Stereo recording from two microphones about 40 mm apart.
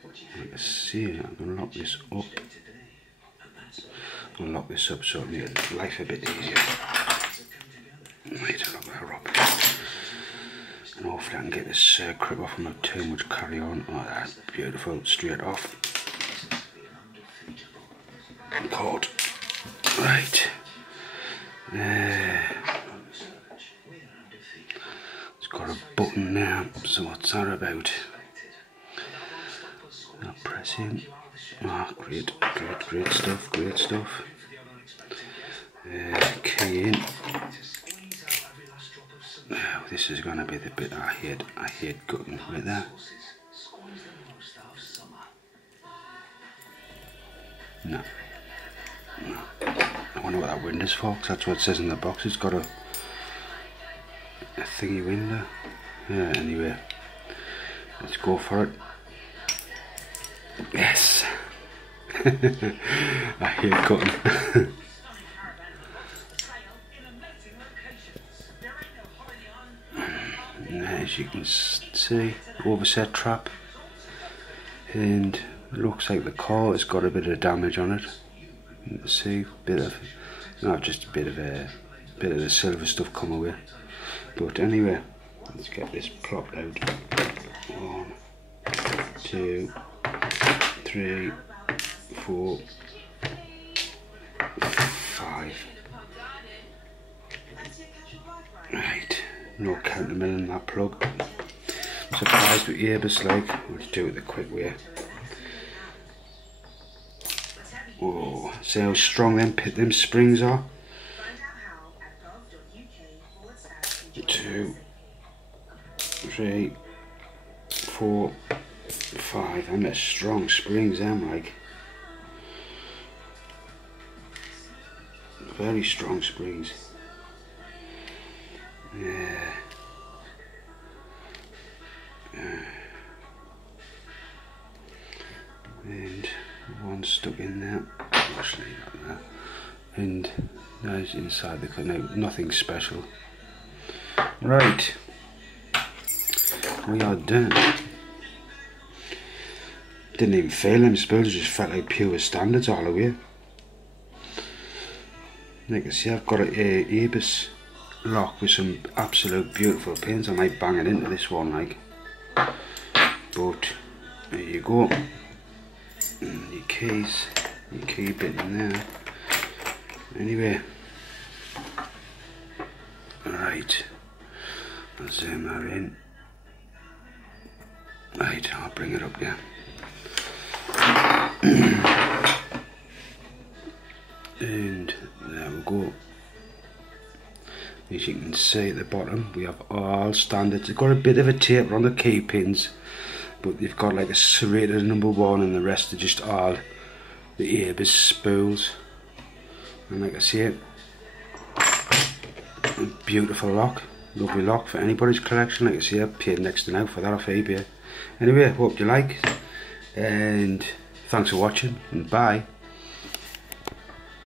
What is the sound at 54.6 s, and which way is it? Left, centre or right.
Speech, right.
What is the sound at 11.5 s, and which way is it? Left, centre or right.
Speech, right.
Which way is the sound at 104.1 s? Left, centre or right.
Right.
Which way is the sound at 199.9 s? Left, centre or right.
Right.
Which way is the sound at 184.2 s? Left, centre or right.
Right.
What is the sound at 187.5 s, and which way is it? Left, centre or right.
Music, right.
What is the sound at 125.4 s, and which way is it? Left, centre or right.
Speech, right.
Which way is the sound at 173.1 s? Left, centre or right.
Right.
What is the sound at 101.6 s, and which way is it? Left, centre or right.
Cutlery, right.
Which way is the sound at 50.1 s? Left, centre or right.
Right.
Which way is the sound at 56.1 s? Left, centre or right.
Right.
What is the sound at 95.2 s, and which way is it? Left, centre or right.
Music, centre.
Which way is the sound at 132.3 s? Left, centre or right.
Right.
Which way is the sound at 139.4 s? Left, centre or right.
Right.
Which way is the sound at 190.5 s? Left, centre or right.
Right.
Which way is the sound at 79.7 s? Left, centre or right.
Right.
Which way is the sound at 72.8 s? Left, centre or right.
Right.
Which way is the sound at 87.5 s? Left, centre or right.
Centre.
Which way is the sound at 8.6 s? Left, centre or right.
Centre.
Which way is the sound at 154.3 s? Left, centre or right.
Right.